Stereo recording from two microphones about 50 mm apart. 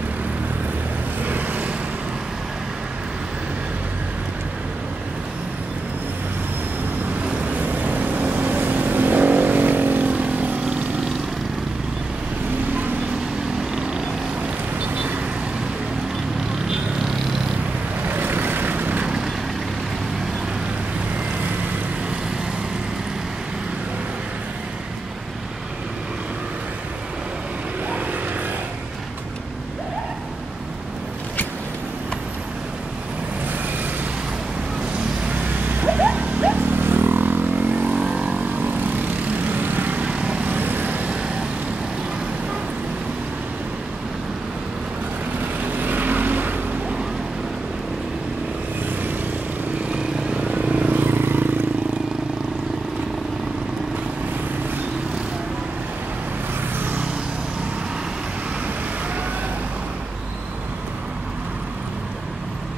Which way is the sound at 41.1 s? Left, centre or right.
Right.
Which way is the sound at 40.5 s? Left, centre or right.
Right.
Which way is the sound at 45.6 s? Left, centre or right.
Right.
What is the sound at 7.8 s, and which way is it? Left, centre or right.
Vehicle, right.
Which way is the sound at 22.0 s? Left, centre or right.
Centre.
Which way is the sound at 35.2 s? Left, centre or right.
Right.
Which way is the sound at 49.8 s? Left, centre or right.
Right.